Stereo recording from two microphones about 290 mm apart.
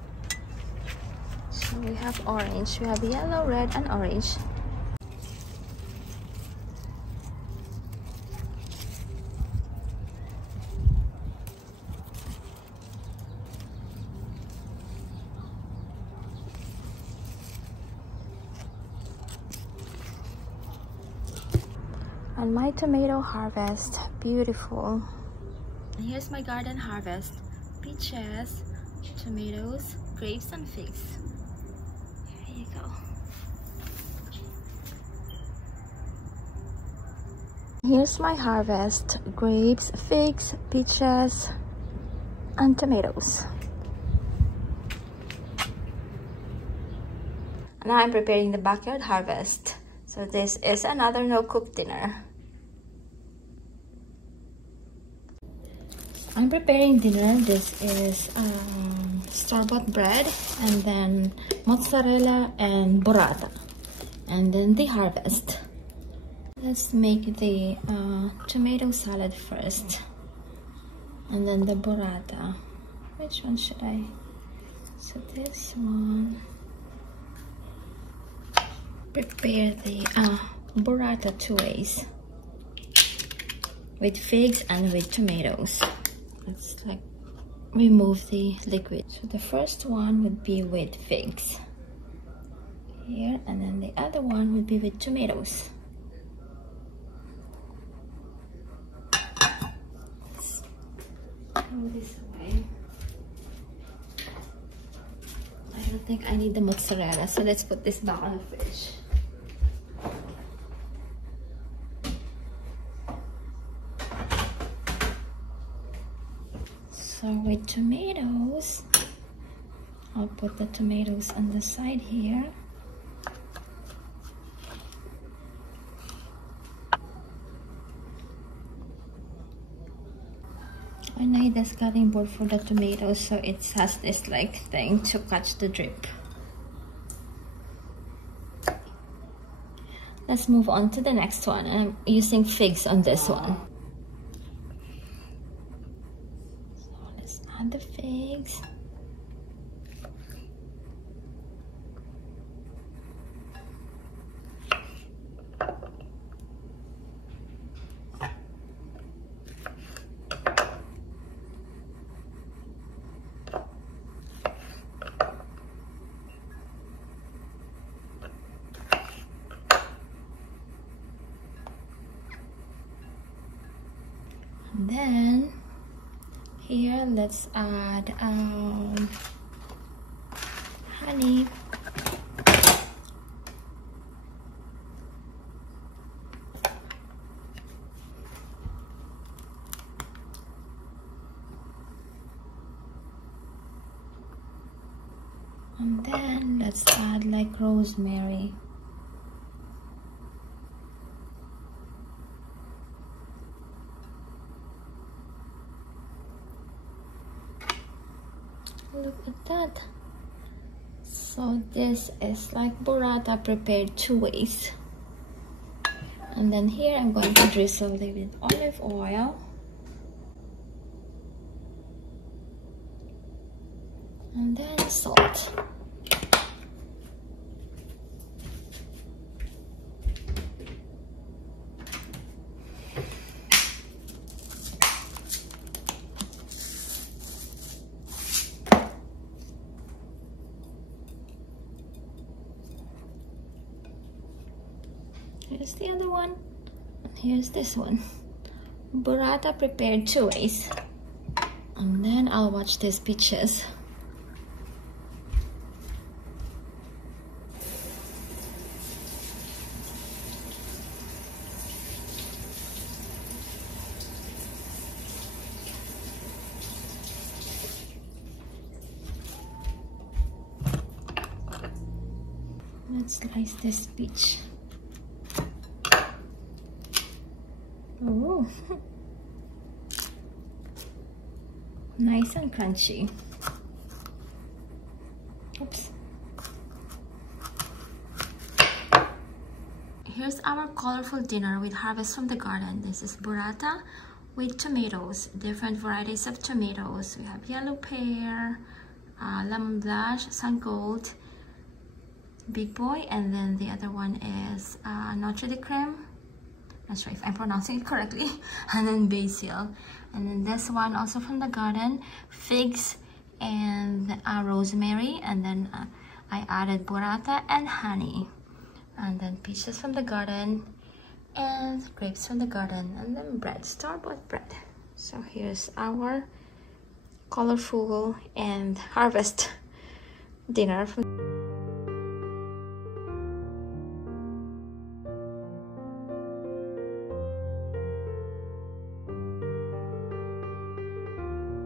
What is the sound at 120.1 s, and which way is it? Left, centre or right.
A woman's voice, right.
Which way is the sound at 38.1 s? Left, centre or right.
Centre.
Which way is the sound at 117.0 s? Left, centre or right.
Right.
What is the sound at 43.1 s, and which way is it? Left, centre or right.
A woman's voice, centre.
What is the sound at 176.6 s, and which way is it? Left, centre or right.
Speech, right.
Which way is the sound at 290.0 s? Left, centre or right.
Centre.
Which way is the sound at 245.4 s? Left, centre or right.
Right.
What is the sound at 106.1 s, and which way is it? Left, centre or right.
A woman's voice, right.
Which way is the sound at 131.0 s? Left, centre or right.
Right.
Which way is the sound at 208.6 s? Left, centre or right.
Centre.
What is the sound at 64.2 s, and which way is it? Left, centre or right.
Speech, right.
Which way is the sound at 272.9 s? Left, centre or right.
Right.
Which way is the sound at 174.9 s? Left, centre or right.
Right.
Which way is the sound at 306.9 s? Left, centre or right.
Centre.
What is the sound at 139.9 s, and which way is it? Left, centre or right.
A woman's voice, right.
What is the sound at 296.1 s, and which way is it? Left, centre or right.
A woman's voice, centre.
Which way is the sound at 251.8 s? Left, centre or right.
Right.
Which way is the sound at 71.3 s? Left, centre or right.
Right.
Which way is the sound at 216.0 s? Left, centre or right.
Centre.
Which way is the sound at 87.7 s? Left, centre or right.
Right.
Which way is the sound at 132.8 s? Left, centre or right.
Right.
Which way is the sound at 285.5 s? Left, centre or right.
Right.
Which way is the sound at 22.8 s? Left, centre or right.
Centre.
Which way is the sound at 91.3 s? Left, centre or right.
Right.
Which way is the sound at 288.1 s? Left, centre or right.
Centre.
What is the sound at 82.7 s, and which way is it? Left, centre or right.
Typing, centre.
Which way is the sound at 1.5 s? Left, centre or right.
Centre.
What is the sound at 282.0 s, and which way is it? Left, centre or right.
A woman's voice, right.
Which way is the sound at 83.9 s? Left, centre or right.
Right.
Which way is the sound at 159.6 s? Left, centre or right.
Centre.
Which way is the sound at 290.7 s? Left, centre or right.
Centre.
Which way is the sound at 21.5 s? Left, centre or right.
Centre.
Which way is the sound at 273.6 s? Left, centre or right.
Right.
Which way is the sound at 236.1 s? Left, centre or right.
Centre.